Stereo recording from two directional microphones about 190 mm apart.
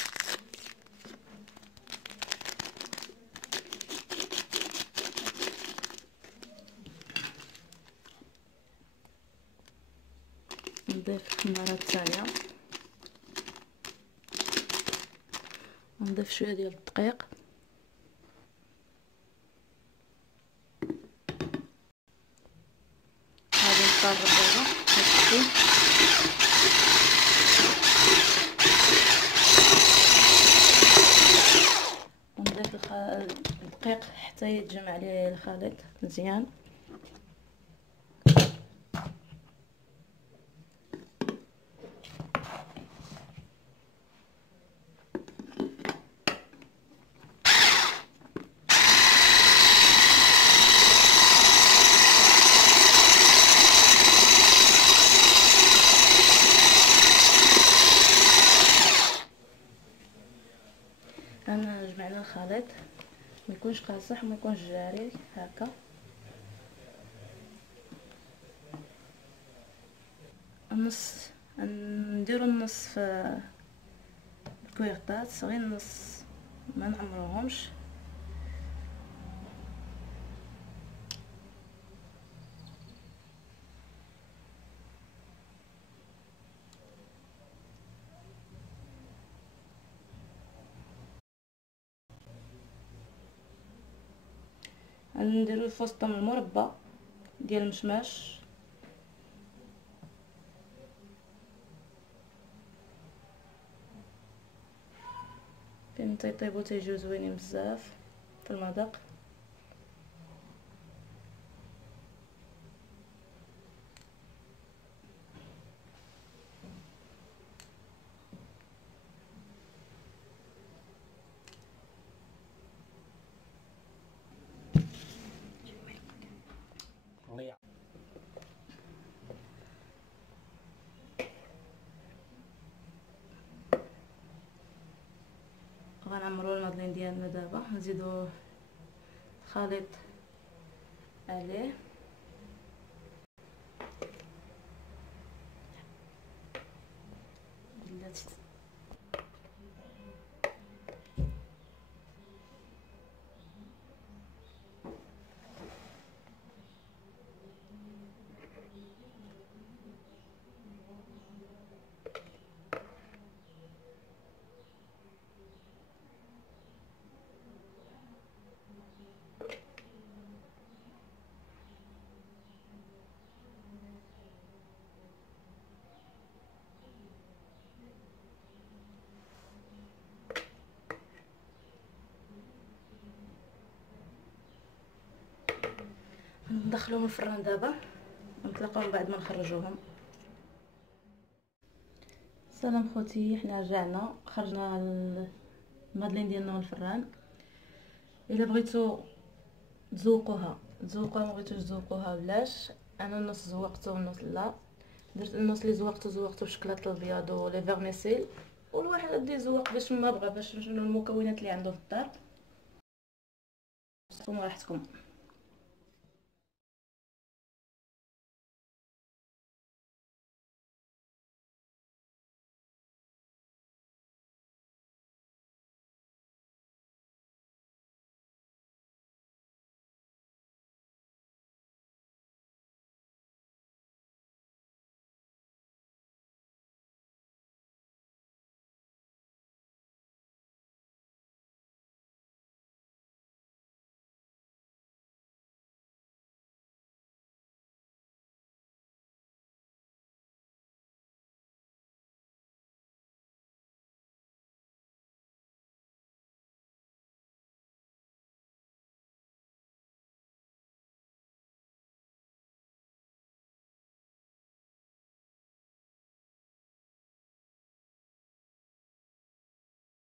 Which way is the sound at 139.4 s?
55° left (ahead or behind).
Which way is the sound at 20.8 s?
5° right (ahead or behind).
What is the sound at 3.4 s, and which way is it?
Crumpling, 15° left (ahead or behind).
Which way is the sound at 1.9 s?
10° left (ahead or behind).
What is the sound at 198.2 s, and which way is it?
Speech, 40° right (ahead or behind).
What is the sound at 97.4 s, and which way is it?
Speech, 45° left (ahead or behind).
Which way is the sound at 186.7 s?
60° left (ahead or behind).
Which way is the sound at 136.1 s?
60° left (ahead or behind).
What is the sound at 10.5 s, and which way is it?
Typewriter, 5° left (ahead or behind).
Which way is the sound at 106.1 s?
50° left (ahead or behind).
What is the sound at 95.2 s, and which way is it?
Speech, 45° left (ahead or behind).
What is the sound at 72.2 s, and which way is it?
Speech, 55° left (ahead or behind).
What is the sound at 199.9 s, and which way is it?
Speech, 40° right (ahead or behind).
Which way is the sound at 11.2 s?
10° left (ahead or behind).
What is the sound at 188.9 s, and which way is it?
Speech, 60° left (ahead or behind).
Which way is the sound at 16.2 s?
55° left (ahead or behind).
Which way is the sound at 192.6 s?
35° right (ahead or behind).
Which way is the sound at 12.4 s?
10° left (ahead or behind).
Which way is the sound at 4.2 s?
10° left (ahead or behind).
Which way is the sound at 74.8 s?
55° left (ahead or behind).